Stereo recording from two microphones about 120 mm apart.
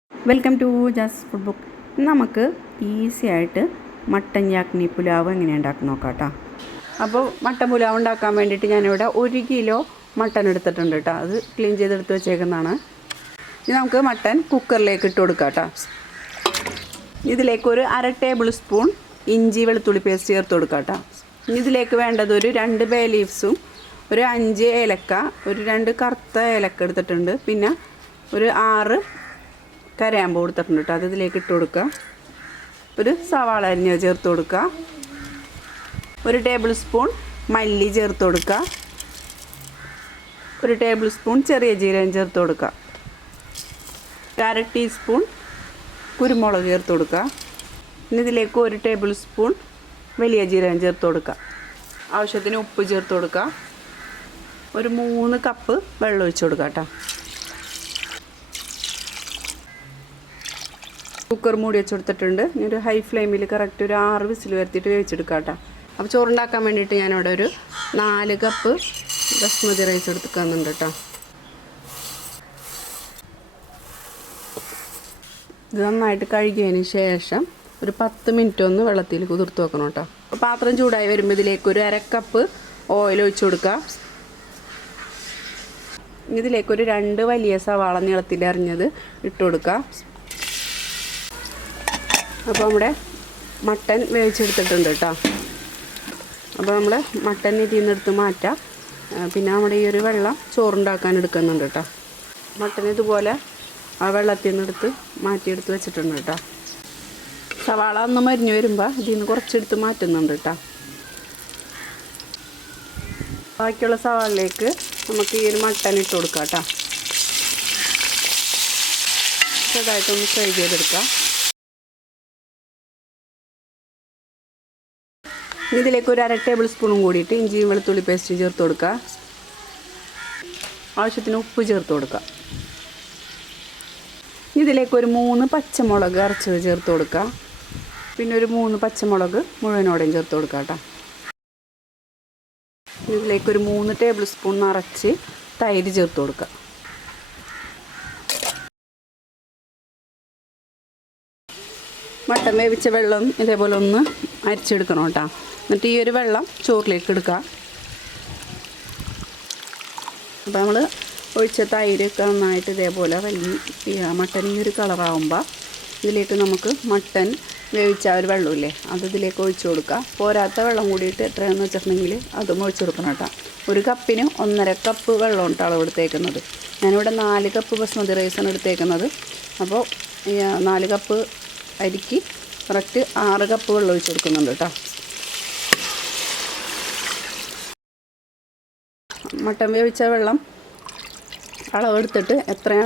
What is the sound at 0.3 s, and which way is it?
Speech, 10° left (ahead or behind).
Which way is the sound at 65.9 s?
35° left (ahead or behind).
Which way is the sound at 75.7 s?
25° left (ahead or behind).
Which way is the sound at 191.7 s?
35° left (ahead or behind).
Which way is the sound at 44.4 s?
10° left (ahead or behind).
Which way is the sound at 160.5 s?
40° left (ahead or behind).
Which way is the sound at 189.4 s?
35° left (ahead or behind).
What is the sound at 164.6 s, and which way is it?
Frying, 40° left (ahead or behind).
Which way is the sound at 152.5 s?
25° left (ahead or behind).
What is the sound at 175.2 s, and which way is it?
Speech, 40° left (ahead or behind).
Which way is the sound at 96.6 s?
35° left (ahead or behind).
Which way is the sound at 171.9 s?
40° left (ahead or behind).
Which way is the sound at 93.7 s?
35° left (ahead or behind).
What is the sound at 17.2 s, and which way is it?
Speech, 25° left (ahead or behind).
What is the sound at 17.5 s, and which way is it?
Speech, 10° left (ahead or behind).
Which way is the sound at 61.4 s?
20° left (ahead or behind).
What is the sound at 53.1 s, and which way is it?
Speech, 30° right (ahead or behind).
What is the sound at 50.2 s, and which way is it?
Speech, 10° left (ahead or behind).